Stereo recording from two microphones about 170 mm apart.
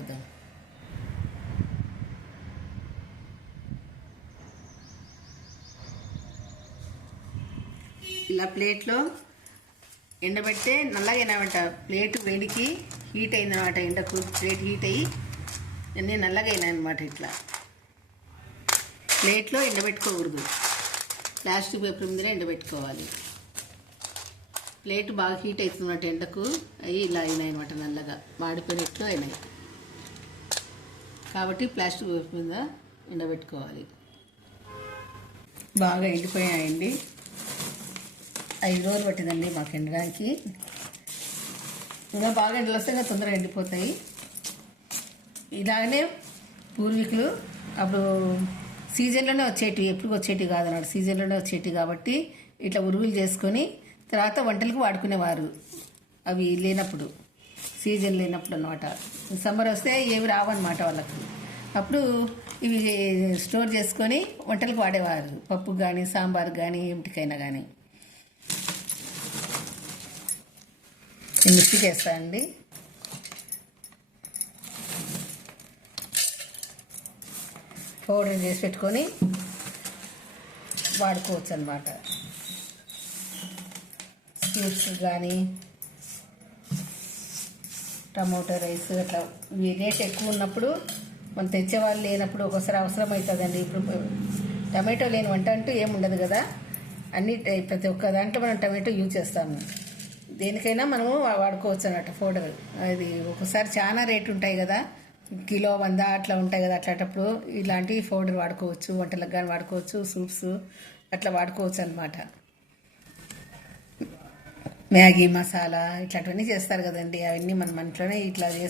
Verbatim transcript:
ఇలా ప్లేట్లో ఎండబెట్టే నల్లగా అయినామంట. ప్లేట్ వేడికి హీట్ అయిందనమాట. ఎండకు ప్లేట్ హీట్ అయ్యి అన్నీ నల్లగా అయినాయి అనమాట. ఇట్లా ప్లేట్లో ఎండబెట్టుకోకూడదు, ప్లాస్టిక్ పేపర్ మీద ఎండబెట్టుకోవాలి. ప్లేట్ బాగా హీట్ అవుతుందన్నమాట. ఎండకు అవి ఇలా అయినాయి అనమాట, నల్లగా మాడిపోయినట్లు అయినాయి. కాబట్టి ప్లాస్టిక్ పేపర్ మీద ఎండబెట్టుకోవాలి. బాగా ఎండిపోయాయండి. ఐదు రోజులు పట్టిందండి మాకు ఎండడానికి. ఇంకా బాగా ఎండలు వస్తే ఇంకా తొందరగా ఎండిపోతాయి. ఇలాగనే పూర్వీకులు అప్పుడు సీజన్లోనే వచ్చేటివి, ఎప్పుడు వచ్చేటివి కాదన్నాడు, సీజన్లోనే వచ్చేటివి. కాబట్టి ఇట్లా ఉరుగులు చేసుకొని తర్వాత వంటలకు వాడుకునేవారు. అవి లేనప్పుడు, సీజన్ లేనప్పుడు అనమాట. సమ్మర్ వస్తే ఏవి రావన్నమాట వాళ్ళకు. అప్పుడు ఇవి స్టోర్ చేసుకొని వంటలకు వాడేవారు. పప్పు కానీ, సాంబార్ కానీ, ఏమిటికైనా కానీ. మిక్సీ చేస్తానండి. పౌడర్ చేసి పెట్టుకొని వాడుకోవచ్చు అన్నమాట. స్వీట్స్ కానీ, టమోటో రైస్ అట్లా రేట్ ఎక్కువ ఉన్నప్పుడు మనం తెచ్చేవాళ్ళు లేనప్పుడు ఒకసారి అవసరం అవుతుందండి. ఇప్పుడు టమాటో లేని వంట అంటూ ఏముండదు కదా. అన్ని ప్రతి ఒక్క దాంట్లో మనం టమాటో యూజ్ చేస్తాము. దేనికైనా మనము వాడుకోవచ్చు అన్నట్టు పౌడర్. అది ఒకసారి చాలా రేటు ఉంటాయి కదా, కిలో వంద అట్లా ఉంటాయి కదా. అట్లాంటప్పుడు ఇలాంటి పౌడర్ వాడుకోవచ్చు, వంటలకు కానీ వాడుకోవచ్చు, సూప్స్ అట్లా వాడుకోవచ్చు అనమాట. మ్యాగీ మసాలా ఇట్లాంటివన్నీ చేస్తారు కదండి, అవన్నీ మనం ఇంట్లోనే ఇట్లా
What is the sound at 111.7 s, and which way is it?
A woman's voice, 90° left.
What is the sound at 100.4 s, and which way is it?
A woman's voice, 65° left (ahead or behind).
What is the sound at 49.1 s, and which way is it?
A woman's voice, 50° left (ahead or behind).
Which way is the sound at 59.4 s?
50° left (ahead or behind).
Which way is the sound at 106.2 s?
75° left (ahead or behind).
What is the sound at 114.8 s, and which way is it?
Speech, 90° left.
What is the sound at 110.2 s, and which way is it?
A woman's voice, 50° left (ahead or behind).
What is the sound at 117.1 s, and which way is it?
Speech, 70° left (ahead or behind).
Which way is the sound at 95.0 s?
50° left (ahead or behind).